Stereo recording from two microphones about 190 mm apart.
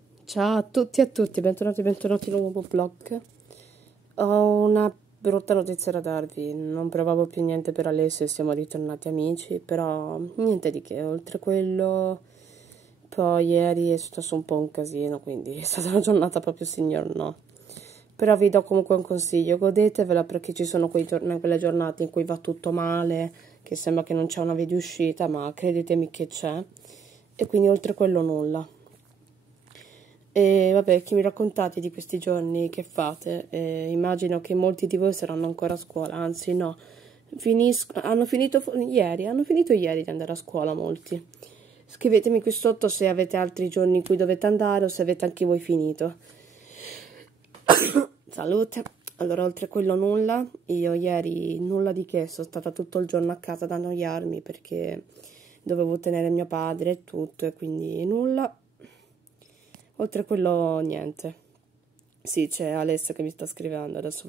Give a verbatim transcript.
Ciao a tutti e a tutti, bentornati e bentornati in un nuovo vlog. Ho una brutta notizia da darvi, non provavo più niente per Alessio e siamo ritornati amici, però niente di che, oltre quello poi ieri è successo un po' un casino, quindi è stata una giornata proprio signor no. Però vi do comunque un consiglio, godetevela perché ci sono quei quelle giornate in cui va tutto male, che sembra che non c'è una via di uscita, ma credetemi che c'è, e quindi oltre quello nulla. E vabbè, chi mi raccontate di questi giorni che fate? Eh, immagino che molti di voi saranno ancora a scuola, anzi no, finisco, hanno finito ieri, hanno finito ieri di andare a scuola molti. Scrivetemi qui sotto se avete altri giorni in cui dovete andare o se avete anche voi finito. Salute. Allora, oltre a quello nulla, io ieri nulla di che, sono stata tutto il giorno a casa ad annoiarmi perché dovevo tenere mio padre e tutto, e quindi nulla. Oltre a quello niente. Sì, c'è Alessio che mi sta scrivendo adesso.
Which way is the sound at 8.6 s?
10° left (ahead or behind).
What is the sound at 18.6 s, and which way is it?
Speech, 10° left (ahead or behind).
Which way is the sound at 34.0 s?
60° right (ahead or behind).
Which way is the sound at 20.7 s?
15° left (ahead or behind).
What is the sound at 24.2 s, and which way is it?
Speech, centre (ahead or behind).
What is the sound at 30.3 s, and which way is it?
Speech, 40° left (ahead or behind).